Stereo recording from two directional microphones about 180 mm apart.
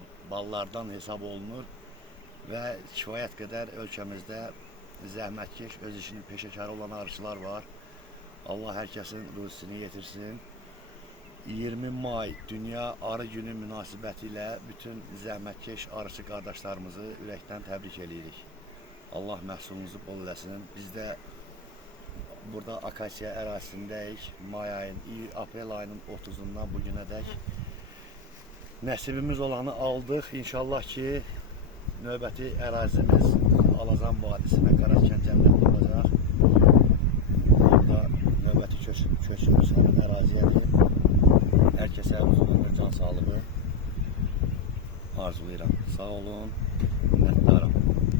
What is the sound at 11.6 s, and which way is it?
Speech, 30° right (ahead or behind).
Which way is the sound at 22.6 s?
25° right (ahead or behind).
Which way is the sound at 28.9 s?
20° right (ahead or behind).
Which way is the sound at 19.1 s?
25° right (ahead or behind).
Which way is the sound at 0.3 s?
25° right (ahead or behind).